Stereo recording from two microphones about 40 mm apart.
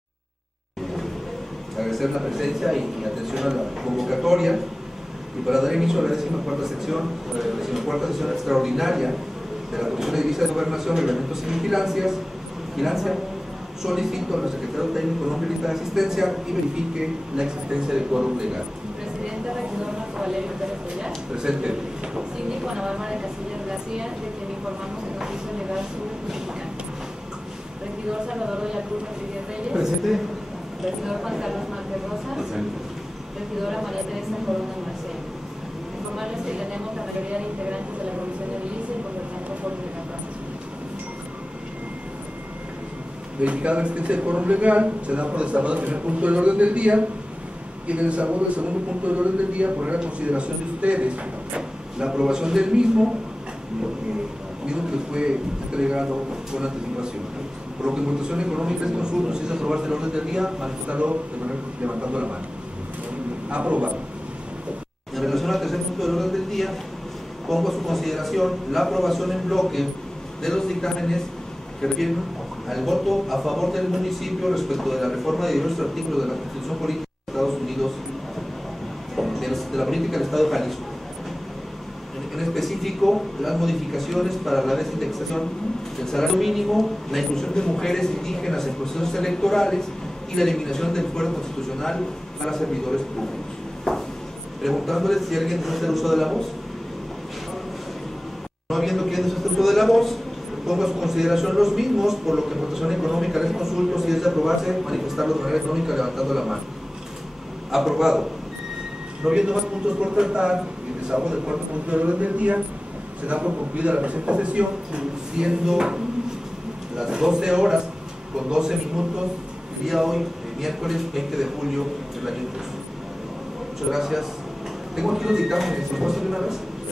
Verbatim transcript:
Agradecer la presencia y, y atención a la convocatoria. Y para dar inicio a la decimocuarta sección, la decimocuarta sesión extraordinaria de la Comisión de Divisa de Gobernación, Reglamentos y Vigilancias, Vigilancia, solicito al secretario técnico no milita de asistencia y verifique la existencia de quórum legal. Presidente Regidor Marco Valerio Pérez Villar. Presente. Síndico Navarra de Casillas García, de quien informamos en oficio legal su justificante. Regidor Salvador Doya Cruz Rodríguez Reyes. Presente. Regidor Juan Carlos Márquez Rosas. Presente. Regidora María Teresa Corona Marcelo. Informarles que tenemos la mayoría de integrantes de la Comisión de Divisa y por lo tanto por de la paz. Verificada la existencia del quórum legal, se da por desarrollado el primer punto del orden del día, y en el desarrollo del segundo punto del orden del día poner a consideración de ustedes la aprobación del mismo, mismo que les fue entregado con anticipación. Por lo que en votación económica es consulta, si es aprobarse el orden del día, manifestarlo de manera levantando la mano. Aprobado. En relación al tercer punto del orden del día, pongo a su consideración la aprobación en bloque de los dictámenes que refieren al voto a favor del municipio respecto de la reforma de diversos artículos de la Constitución Política de Estados Unidos, de, de la política del Estado de Jalisco. En, en específico, las modificaciones para la desindexación del salario mínimo, la inclusión de mujeres indígenas en procesos electorales y la eliminación del fuero constitucional para servidores públicos. Preguntándoles si alguien desea hacer uso de la voz. No habiendo quien desea hacer uso de la voz, pongo a su consideración los mismos, por lo que en votación económica les consulto si es de aprobarse, manifestarlo de manera electrónica levantando la mano. Aprobado. No habiendo más puntos por tratar, y el desahogo del cuarto punto del orden del día, se da por concluida la presente sesión, siendo las doce horas con doce minutos, el día hoy, el miércoles veinte de julio del año dos. Muchas gracias. Tengo aquí los dictámenes, ¿se puede hacer de una vez?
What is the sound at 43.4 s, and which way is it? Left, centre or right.
A man's voice, right.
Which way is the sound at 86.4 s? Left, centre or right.
Centre.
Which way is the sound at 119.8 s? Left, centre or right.
Centre.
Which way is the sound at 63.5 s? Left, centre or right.
Right.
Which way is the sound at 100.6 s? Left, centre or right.
Centre.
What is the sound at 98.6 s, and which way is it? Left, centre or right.
A man's voice, centre.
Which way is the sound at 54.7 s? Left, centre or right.
Right.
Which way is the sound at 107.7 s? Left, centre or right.
Centre.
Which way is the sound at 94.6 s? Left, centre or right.
Centre.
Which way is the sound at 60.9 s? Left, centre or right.
Right.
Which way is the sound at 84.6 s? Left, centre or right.
Centre.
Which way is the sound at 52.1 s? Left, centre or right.
Centre.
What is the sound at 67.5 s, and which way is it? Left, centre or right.
A man's voice, centre.